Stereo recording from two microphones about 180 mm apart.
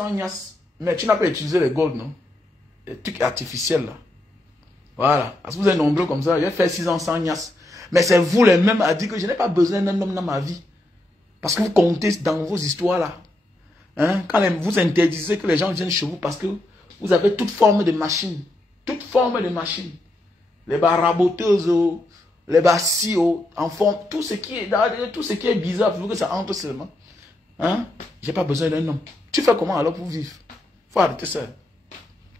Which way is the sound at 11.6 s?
15° right (ahead or behind).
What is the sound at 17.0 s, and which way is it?
Speech, 10° right (ahead or behind).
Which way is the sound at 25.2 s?
10° right (ahead or behind).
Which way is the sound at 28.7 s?
10° right (ahead or behind).